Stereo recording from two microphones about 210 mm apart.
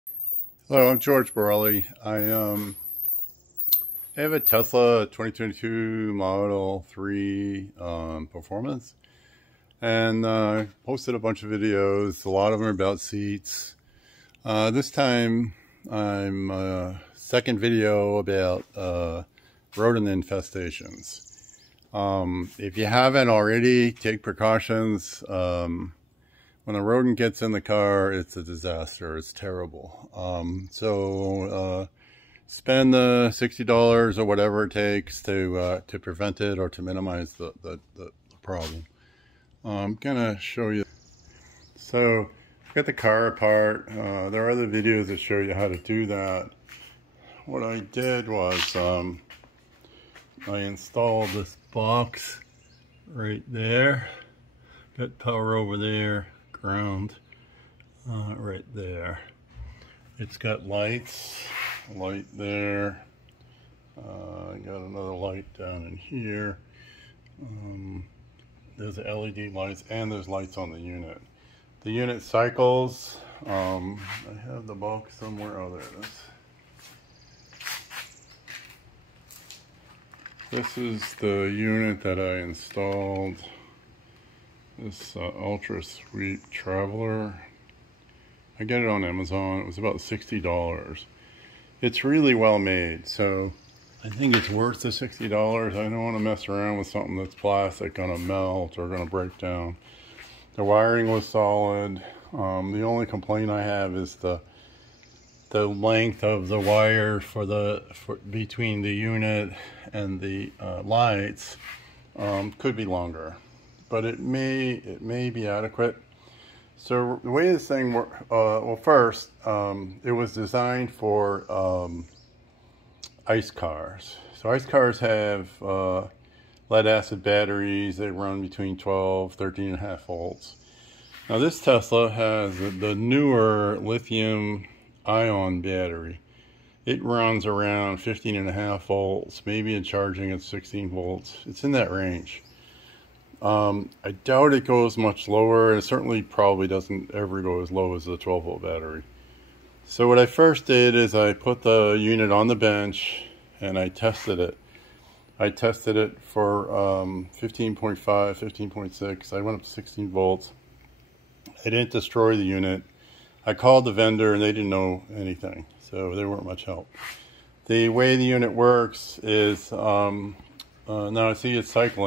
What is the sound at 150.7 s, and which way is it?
Speech, 10° right (ahead or behind).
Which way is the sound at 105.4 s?
10° right (ahead or behind).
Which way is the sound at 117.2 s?
10° right (ahead or behind).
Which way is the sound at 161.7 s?
10° right (ahead or behind).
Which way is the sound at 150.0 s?
10° right (ahead or behind).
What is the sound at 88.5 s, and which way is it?
Speech, 10° right (ahead or behind).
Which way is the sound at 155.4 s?
10° right (ahead or behind).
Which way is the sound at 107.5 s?
Centre (ahead or behind).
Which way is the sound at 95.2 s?
5° right (ahead or behind).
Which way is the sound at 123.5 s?
5° right (ahead or behind).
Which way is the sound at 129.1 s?
5° right (ahead or behind).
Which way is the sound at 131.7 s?
5° right (ahead or behind).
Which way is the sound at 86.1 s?
5° right (ahead or behind).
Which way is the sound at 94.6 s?
25° right (ahead or behind).